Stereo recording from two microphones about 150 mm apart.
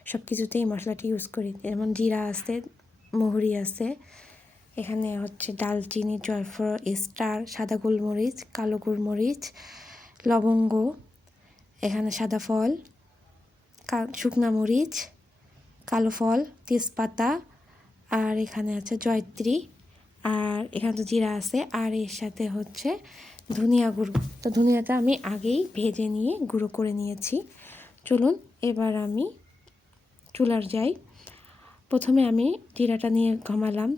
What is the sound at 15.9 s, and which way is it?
A woman's voice, 65° right (ahead or behind).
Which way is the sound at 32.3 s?
45° right (ahead or behind).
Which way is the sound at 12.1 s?
Centre (ahead or behind).